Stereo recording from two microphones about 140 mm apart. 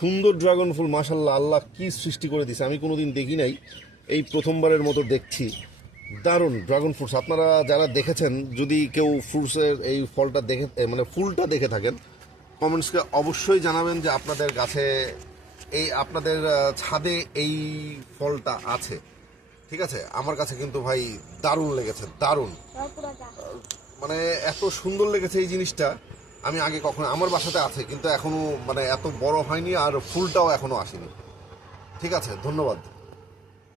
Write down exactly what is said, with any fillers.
সুন্দর ড্রাগন ফুল, মাশাল্লাহ, আল্লাহ কি সৃষ্টি করে দিছে, আমি কোনোদিন দেখি নাই, এই প্রথমবারের মতো দেখছি। দারুণ ড্রাগন ফ্রুটস। আপনারা যারা দেখেছেন, যদি কেউ ফ্রুটসের এই ফলটা দেখে মানে ফুলটা দেখে থাকেন, কমেন্টসকে অবশ্যই জানাবেন যে আপনাদের গাছে এই আপনাদের ছাদে এই ফলটা আছে। ঠিক আছে, আমার কাছে কিন্তু ভাই দারুণ লেগেছে, দারুণ, মানে এত সুন্দর লেগেছে এই জিনিসটা। আমি আগে কখনো, আমার বাসাতে আছে কিন্তু এখনো মানে এত বড় হয়নি, আর ফুলটাও এখনো আসেনি। ঠিক আছে, ধন্যবাদ।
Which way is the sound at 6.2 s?
60° left (ahead or behind).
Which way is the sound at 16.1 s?
15° left (ahead or behind).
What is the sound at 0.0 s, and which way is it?
A man's voice, 45° left (ahead or behind).